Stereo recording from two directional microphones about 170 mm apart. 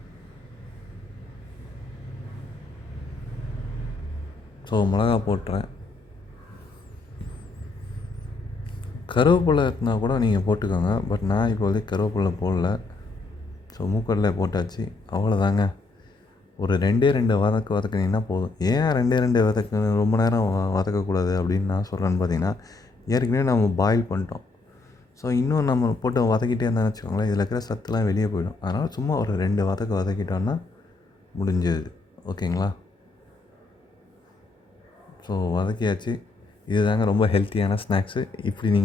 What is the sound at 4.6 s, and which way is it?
Speech, 25° left (ahead or behind).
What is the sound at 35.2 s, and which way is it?
Speech, 25° left (ahead or behind).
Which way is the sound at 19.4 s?
25° left (ahead or behind).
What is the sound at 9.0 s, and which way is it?
Speech, 30° left (ahead or behind).